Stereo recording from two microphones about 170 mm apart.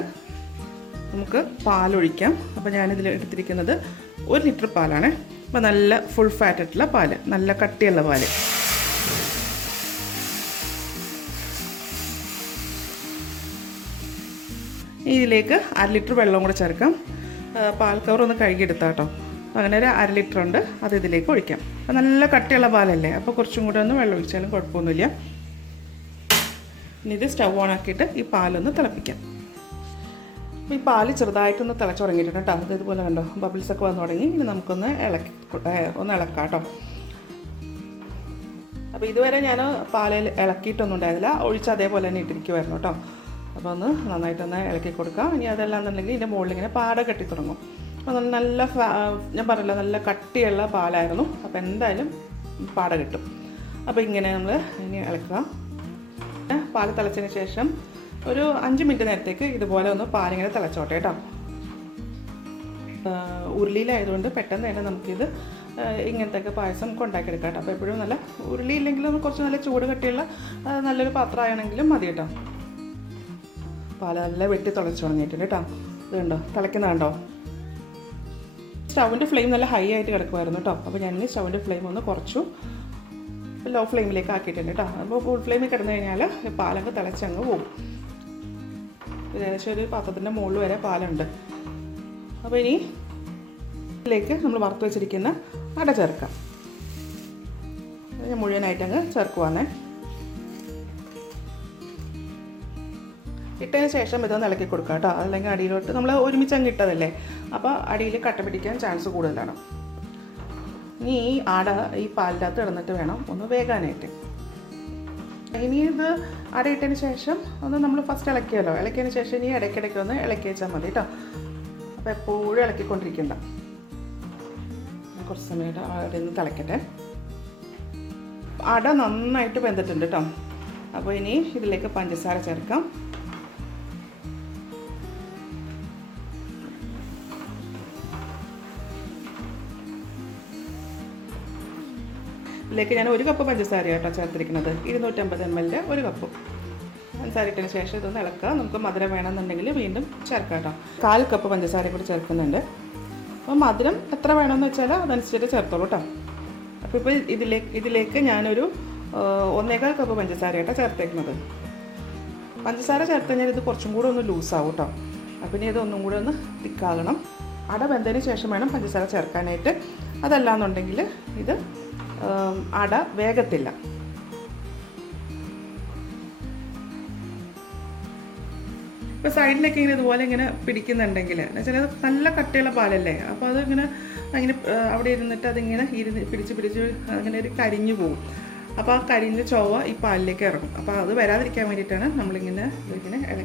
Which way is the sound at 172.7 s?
30° left (ahead or behind).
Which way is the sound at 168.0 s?
30° left (ahead or behind).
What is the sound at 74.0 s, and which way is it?
A woman's voice, 30° left (ahead or behind).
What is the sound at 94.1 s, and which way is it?
A woman's voice, 35° left (ahead or behind).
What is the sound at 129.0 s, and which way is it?
A woman's voice, 35° left (ahead or behind).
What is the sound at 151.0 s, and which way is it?
A woman's voice, 30° left (ahead or behind).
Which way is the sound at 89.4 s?
35° left (ahead or behind).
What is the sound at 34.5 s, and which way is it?
A woman's voice, 20° left (ahead or behind).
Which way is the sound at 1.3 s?
50° left (ahead or behind).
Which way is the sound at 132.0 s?
35° left (ahead or behind).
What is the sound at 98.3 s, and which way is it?
A woman's voice, 30° left (ahead or behind).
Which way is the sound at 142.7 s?
40° left (ahead or behind).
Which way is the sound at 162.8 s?
30° left (ahead or behind).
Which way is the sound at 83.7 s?
30° left (ahead or behind).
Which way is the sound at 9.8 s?
Centre (ahead or behind).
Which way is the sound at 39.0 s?
30° left (ahead or behind).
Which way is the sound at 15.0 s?
55° left (ahead or behind).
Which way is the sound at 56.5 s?
30° left (ahead or behind).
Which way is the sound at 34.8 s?
35° left (ahead or behind).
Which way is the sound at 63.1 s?
30° left (ahead or behind).